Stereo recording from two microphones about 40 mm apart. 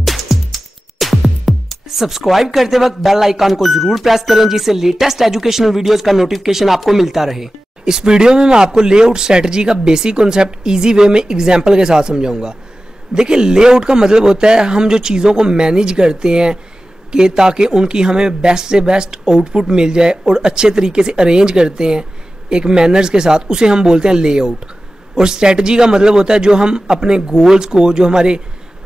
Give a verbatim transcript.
Subscribe करते वक्त bell icon को जरूर प्रेस करें जिससे लेटेस्ट एजुकेशनल वीडियोस का नोटिफिकेशन आपको मिलता रहे। इस वीडियो में मैं आपको लेआउट स्ट्रेटजी का बेसिक कॉन्सेप्ट इजी वे में एग्जांपल के साथ समझाऊंगा। देखिए, लेआउट का मतलब होता है हम जो चीज़ों को मैनेज करते हैं कि ताकि उनकी हमें बेस्ट से बेस्ट आउटपुट मिल जाए और अच्छे तरीके से अरेंज करते हैं एक मैनर्स के साथ, उसे हम बोलते हैं लेआउट। और स्ट्रेटजी का मतलब होता है जो हम अपने गोल्स को, जो हमारे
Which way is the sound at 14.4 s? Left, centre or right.
Centre.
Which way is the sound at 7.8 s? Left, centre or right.
Centre.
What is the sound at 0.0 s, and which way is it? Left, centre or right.
Music, centre.